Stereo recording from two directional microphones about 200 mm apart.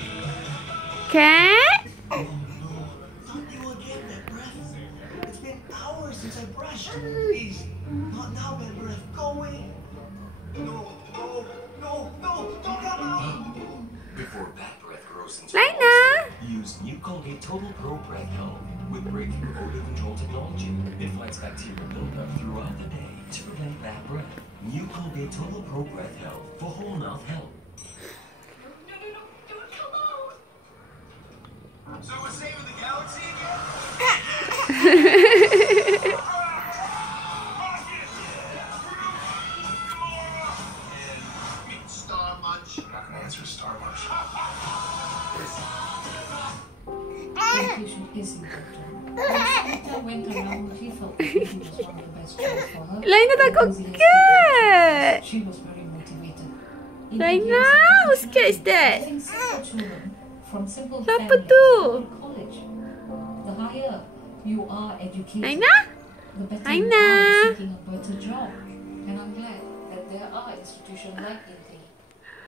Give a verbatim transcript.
Cat? Lena? Use new Colgate Total Pro Breath Health with breakthrough odor control technology. It fights bacterial buildup throughout the day to prevent bad breath. New Colgate Total Pro Breath Health for whole mouth health. No, no, no, don't come out. So we're saving the galaxy again? Star Munch. I'm not gonna answer Star Munch. Lena, tak kau cat. Lena, whose cat is that? Siapa tu? Lena? Lena? And I'm glad that there are institutions like Intel.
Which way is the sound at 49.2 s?
10° left (ahead or behind).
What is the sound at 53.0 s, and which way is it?
A woman's voice, centre (ahead or behind).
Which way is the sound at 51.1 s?
Centre (ahead or behind).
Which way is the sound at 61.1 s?
5° left (ahead or behind).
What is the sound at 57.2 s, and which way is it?
A woman's voice, centre (ahead or behind).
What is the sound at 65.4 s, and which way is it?
A woman's voice, centre (ahead or behind).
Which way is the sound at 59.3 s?
15° left (ahead or behind).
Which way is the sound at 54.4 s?
5° right (ahead or behind).